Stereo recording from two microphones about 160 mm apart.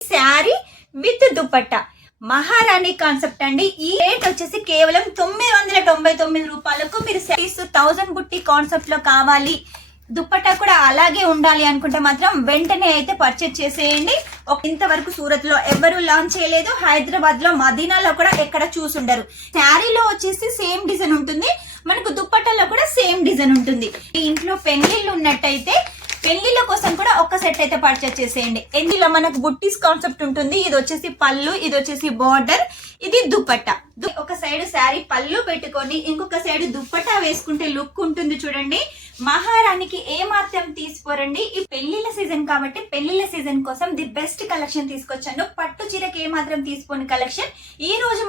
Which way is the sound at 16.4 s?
25° right (ahead or behind).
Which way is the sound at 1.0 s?
10° right (ahead or behind).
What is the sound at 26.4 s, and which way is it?
A woman's voice, 20° right (ahead or behind).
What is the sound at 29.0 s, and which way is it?
A woman's voice, 20° right (ahead or behind).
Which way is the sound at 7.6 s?
20° right (ahead or behind).